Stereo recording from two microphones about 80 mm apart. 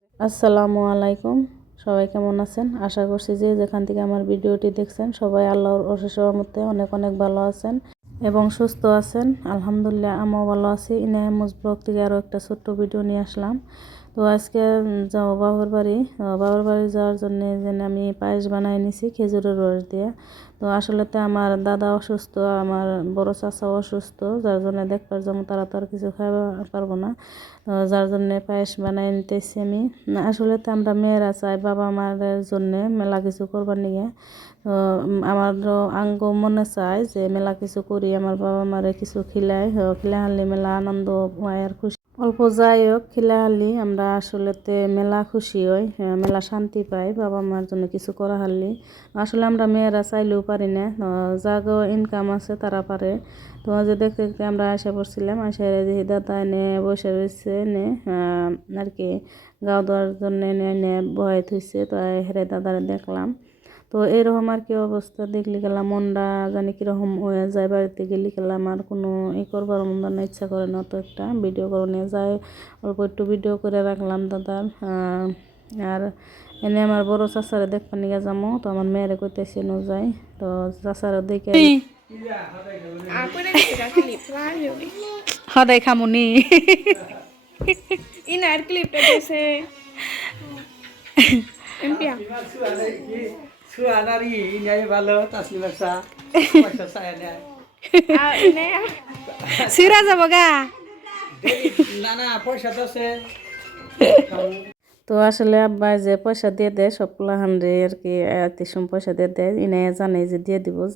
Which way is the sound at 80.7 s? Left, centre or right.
Right.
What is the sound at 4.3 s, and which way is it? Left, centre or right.
Speech, right.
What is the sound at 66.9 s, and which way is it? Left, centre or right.
Speech, centre.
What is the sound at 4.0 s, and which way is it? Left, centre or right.
Speech, right.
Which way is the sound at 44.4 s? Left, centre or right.
Right.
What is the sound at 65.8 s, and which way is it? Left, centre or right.
Speech, centre.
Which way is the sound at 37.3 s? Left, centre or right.
Right.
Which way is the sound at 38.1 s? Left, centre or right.
Right.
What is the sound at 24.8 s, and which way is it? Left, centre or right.
A woman's voice, right.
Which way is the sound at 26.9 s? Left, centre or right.
Right.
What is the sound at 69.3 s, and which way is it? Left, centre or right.
A woman's voice, right.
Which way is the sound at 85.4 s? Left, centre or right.
Centre.